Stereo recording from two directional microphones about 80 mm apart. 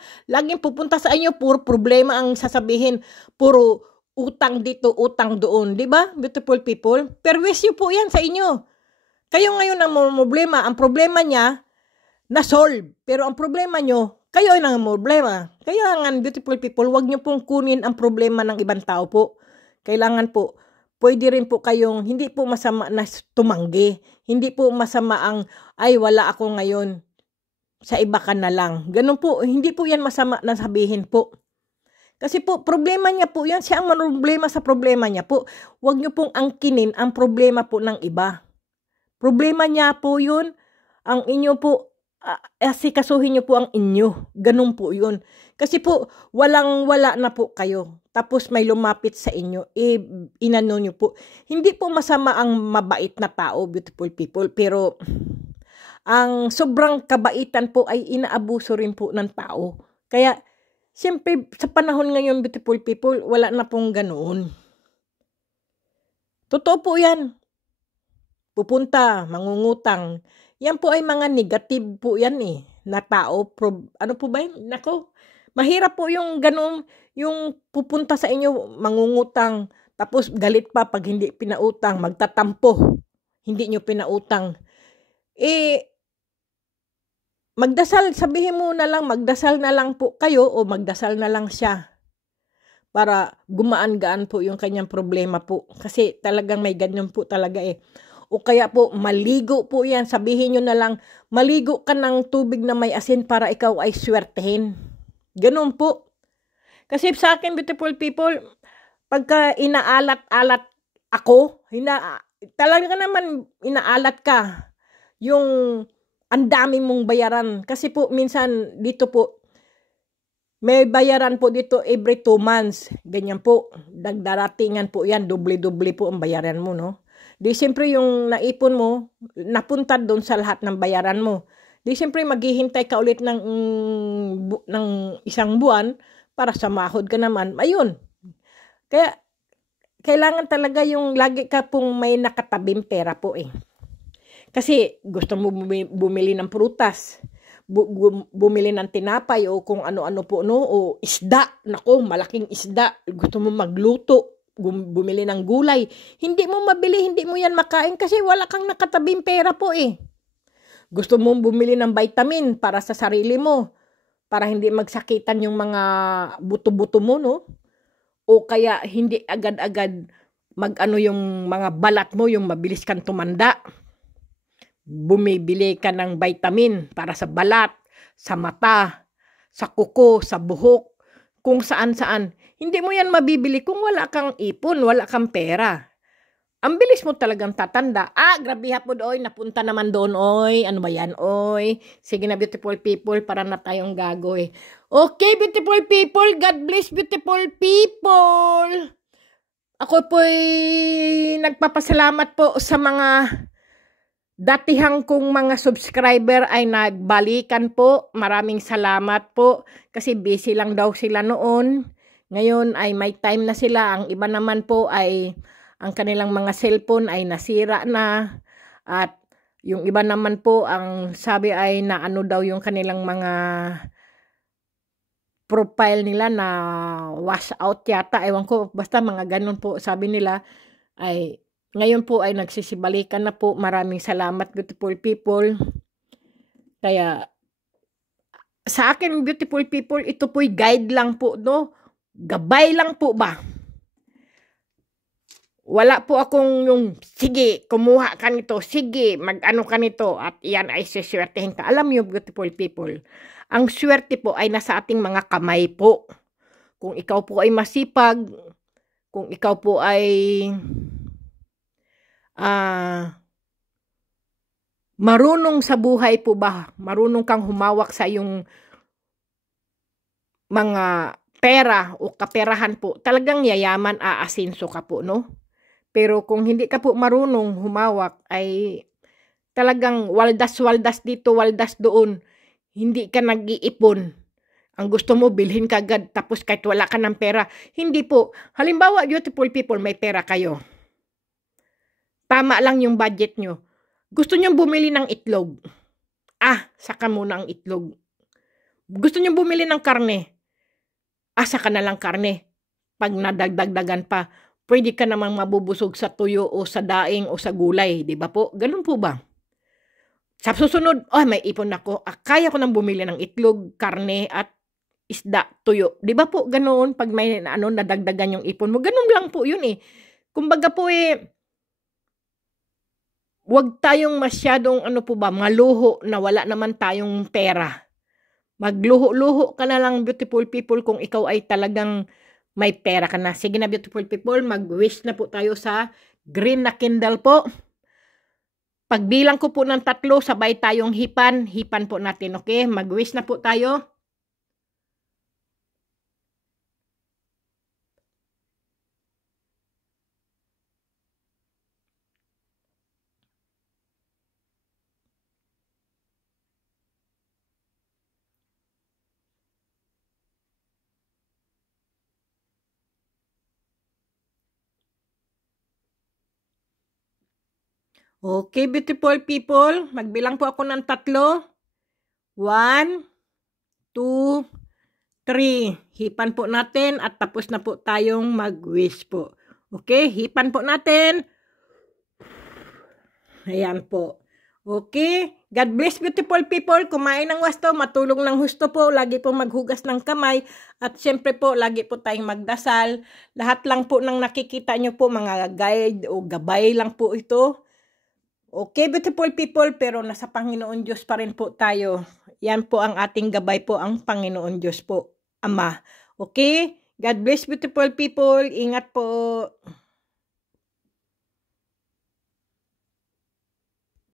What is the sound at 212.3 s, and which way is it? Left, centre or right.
A woman's voice, right.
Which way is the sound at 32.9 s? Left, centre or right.
Left.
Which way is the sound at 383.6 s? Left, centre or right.
Centre.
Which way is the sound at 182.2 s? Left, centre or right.
Centre.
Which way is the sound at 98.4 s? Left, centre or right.
Left.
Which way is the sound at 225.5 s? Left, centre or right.
Right.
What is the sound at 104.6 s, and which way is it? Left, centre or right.
Speech, left.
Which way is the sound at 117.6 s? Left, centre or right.
Left.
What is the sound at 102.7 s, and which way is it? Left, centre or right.
A woman's voice, left.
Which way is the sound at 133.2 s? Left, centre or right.
Left.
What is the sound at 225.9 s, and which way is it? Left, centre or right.
A woman's voice, right.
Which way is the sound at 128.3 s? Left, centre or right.
Left.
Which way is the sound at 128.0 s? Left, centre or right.
Left.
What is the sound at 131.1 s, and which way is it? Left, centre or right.
Speech, centre.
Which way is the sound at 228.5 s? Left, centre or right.
Right.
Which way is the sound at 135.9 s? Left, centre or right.
Left.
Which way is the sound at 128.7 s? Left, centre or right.
Left.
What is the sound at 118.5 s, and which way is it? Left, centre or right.
Speech, left.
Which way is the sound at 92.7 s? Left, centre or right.
Left.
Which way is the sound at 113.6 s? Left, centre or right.
Left.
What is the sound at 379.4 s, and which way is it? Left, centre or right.
A woman's voice, right.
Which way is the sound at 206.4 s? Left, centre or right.
Centre.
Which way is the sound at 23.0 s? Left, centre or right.
Left.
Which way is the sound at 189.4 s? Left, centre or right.
Right.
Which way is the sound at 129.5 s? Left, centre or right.
Left.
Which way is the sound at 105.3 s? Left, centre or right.
Left.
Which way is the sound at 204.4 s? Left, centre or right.
Right.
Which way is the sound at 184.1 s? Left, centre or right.
Centre.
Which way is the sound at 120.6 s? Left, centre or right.
Left.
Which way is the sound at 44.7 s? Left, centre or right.
Left.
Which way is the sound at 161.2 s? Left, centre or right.
Left.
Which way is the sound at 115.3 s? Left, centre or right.
Left.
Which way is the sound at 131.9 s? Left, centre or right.
Left.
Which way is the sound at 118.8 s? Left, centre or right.
Left.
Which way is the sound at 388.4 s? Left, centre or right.
Left.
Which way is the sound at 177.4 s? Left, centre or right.
Centre.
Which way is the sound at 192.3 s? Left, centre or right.
Right.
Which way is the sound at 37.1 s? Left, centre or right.
Left.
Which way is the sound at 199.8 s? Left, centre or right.
Right.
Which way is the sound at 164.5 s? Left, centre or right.
Left.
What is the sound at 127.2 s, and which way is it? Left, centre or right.
Speech, left.